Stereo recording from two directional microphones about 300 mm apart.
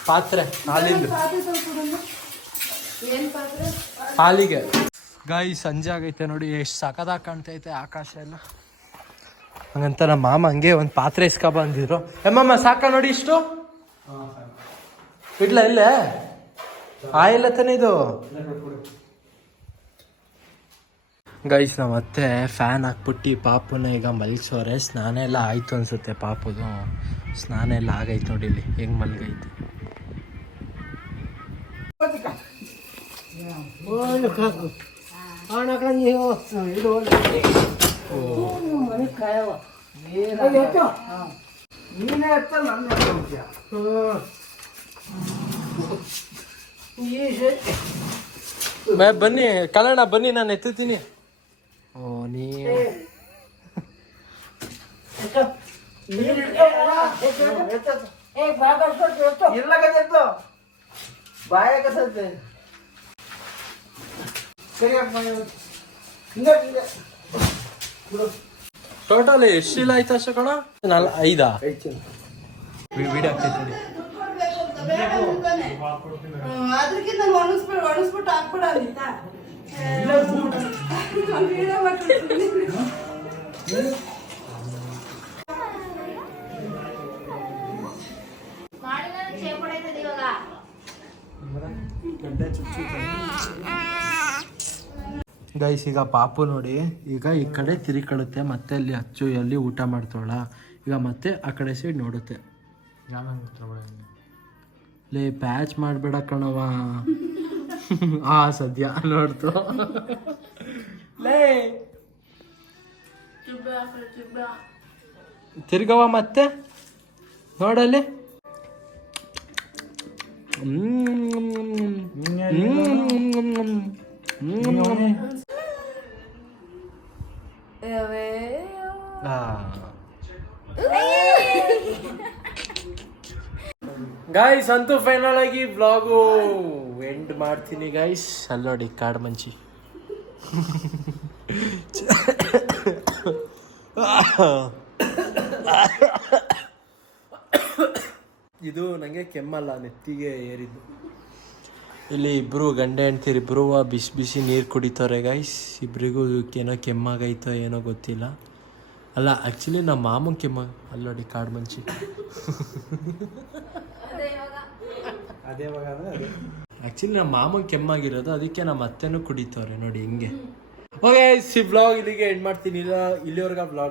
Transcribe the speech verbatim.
ಪಾತ್ರೆ ಹಾಲಿಂದು ಹಾಲಿಗೆ ಗಾಯಿ ಸಂಜೆ ಆಗೈತೆ ನೋಡಿ ಎಷ್ಟು ಸಖತ್ತಾಗಿ ಕಾಣ್ತೈತೆ ಆಕಾಶ ಎಲ್ಲ. ಹಂಗಂತ ನಮ್ಮ ಮಾಮ ಹಂಗೆ ಒಂದು ಪಾತ್ರೆ ಇಸ್ಕೊ ಬಂದಿದ್ರು. ಎಮ್ಮಮ್ಮ ಸಾಕ ನೋಡಿ ಇಷ್ಟು ಇಡ್ಲ ಇಲ್ಲೇ ಆಯಿಲ್ಲ ತಾನೆ ಇದು. ಗೈಸ್ ನಾವು ಮತ್ತೆ ಫ್ಯಾನ್ ಹಾಕ್ಬಿಟ್ಟು ಪಾಪುನ ಈಗ ಮಲಗಿಸೋರೆ. ಸ್ನಾನ ಎಲ್ಲ ಆಯಿತು ಅನಿಸುತ್ತೆ ಪಾಪುದು. ಸ್ನಾನ ಎಲ್ಲ ಆಗೈತೆ ನೋಡಿ ಇಲ್ಲಿ ಹೆಂಗೆ ಮಲಗೈತೆ. ಬನ್ನಿ ಕಲ್ಯಾಣ ಬನ್ನಿ, ನಾನು ಎತ್ತುತ್ತೀನಿ. ಓ ನೀ ಟೋಟಲ್ ಎಷ್ಟಿಲ್ಲ ಆಯ್ತು ಅಷ್ಟ ಕಣ? ನಾಲ್ ಐದಾ ವಿಡಿಯೋ ಆಗ್ತೈತಿ. ಗೈಸ್ ಈಗ ಪಾಪು ನೋಡಿ ಈಗ ಈ ಕಡೆ ತಿರುಗಿಕೊಳ್ಳುತ್ತೆ, ಮತ್ತೆ ಅಲ್ಲಿ ಅಚ್ಚು ಅಲ್ಲಿ ಊಟ ಮಾಡ್ತಾಳ. ಈಗ ಮತ್ತೆ ಆ ಕಡೆ ಸೈಡ್ ನೋಡುತ್ತೆ. ಲೇ ಪ್ಯಾಚ್ ಮಾಡಬೇಡ ಕಣವ. ಆ ಸದ್ಯ ನೋಡ್ತು. ಲೇ ತಿರ್ಗವ ಮತ್ತೆ ನೋಡಲ್ಲಿ. ಗೈಸ್ ಅಂತೂ ಫೈನಲ್ ಆಗಿ ವ್ಲಾಗು ಎಂಡ್ ಮಾಡ್ತೀನಿ ಗೈಸ್. ಅಲ್ಲಿ ನೋಡಿ ಕಾಡು ಮಂಚಿ. ಇದು ನನಗೆ ಕೆಮ್ಮಲ್ಲ, ನೆತ್ತಿಗೆ ಏರಿದ್ದು. ಇಲ್ಲಿ ಇಬ್ರು ಗಂಡ ಹೆಂಡ್ತೀರಿ ಇಬ್ರು ಬಿಸಿ ಬಿಸಿ ನೀರು ಕುಡಿತಾರೆ ಗೈಸ್. ಇಬ್ರಿಗೂ ಏನೋ ಕೆಮ್ಮಾಗೈತೋ ಏನೋ ಗೊತ್ತಿಲ್ಲ. ಅಲ್ಲ ಆ್ಯಕ್ಚುಲಿ ನಮ್ಮ ಮಾಮನ್ ಕೆಮ್ಮ. ಅಲ್ಲಿ ನೋಡಿ ಕಾಡು ಮಂಚಿ. ಆ್ಯಕ್ಚುಲಿ ನಮ್ಮ ಮಾಮನ್ ಕೆಮ್ಮಾಗಿರೋದು, ಅದಕ್ಕೆ ನಮ್ಮ ಅತ್ತೆನೂ ಕುಡಿತವ್ರೆ ನೋಡಿ ಹಿಂಗೆ. ಓಕೆ ಈ ವ್ಲಾಗ್ ಇಲ್ಲಿಗೆ ಎಂಡ್ ಮಾಡ್ತೀನಿ. ಇಲ್ಲ ಇಲ್ಲಿವರೆಗೆ ವ್ಲಾಗ್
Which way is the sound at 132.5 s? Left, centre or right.
Centre.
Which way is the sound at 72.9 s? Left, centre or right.
Centre.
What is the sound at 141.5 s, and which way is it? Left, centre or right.
Cough, right.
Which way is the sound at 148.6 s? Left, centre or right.
Centre.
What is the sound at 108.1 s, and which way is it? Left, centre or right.
Speech, centre.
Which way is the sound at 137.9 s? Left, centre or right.
Right.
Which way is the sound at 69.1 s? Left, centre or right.
Centre.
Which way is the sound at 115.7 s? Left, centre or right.
Centre.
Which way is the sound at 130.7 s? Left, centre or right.
Left.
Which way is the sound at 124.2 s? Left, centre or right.
Centre.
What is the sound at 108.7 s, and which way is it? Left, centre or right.
Speech, centre.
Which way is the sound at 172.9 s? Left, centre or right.
Centre.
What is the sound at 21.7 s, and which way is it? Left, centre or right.
Speech, centre.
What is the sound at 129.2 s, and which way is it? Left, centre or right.
Speech, centre.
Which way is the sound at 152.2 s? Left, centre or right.
Right.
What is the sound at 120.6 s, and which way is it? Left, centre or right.
Speech, centre.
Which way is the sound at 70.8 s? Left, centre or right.
Centre.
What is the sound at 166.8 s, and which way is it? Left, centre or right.
Speech, right.